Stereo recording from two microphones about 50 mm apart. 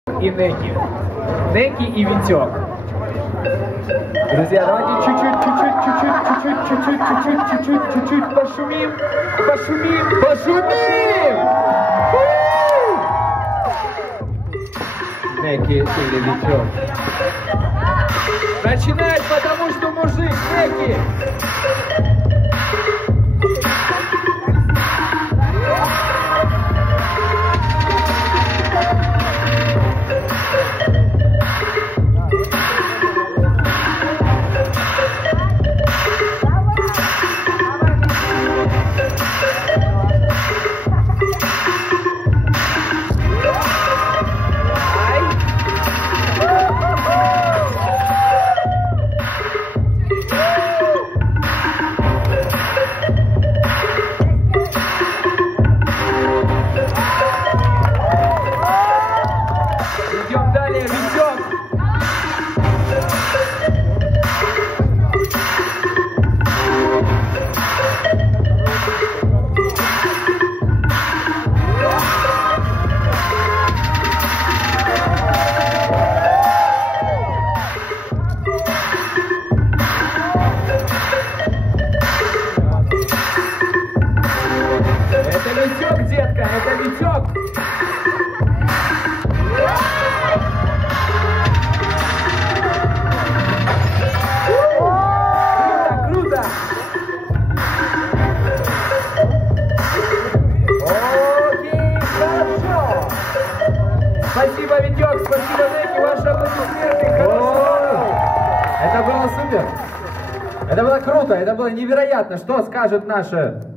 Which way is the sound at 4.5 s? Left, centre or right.
Right.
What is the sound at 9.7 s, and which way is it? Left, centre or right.
A man's voice, right.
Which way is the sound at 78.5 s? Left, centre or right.
Right.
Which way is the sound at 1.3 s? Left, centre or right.
Right.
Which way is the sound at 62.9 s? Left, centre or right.
Centre.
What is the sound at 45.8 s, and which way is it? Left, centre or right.
Vehicle, right.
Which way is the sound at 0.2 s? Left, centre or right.
Right.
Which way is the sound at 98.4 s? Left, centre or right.
Left.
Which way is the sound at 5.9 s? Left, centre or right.
Right.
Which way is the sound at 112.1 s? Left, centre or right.
Left.